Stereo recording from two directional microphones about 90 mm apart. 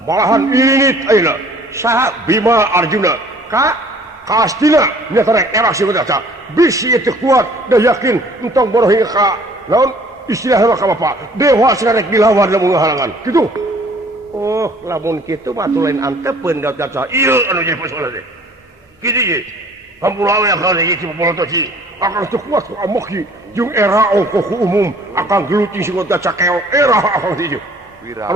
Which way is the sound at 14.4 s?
35° right (ahead or behind).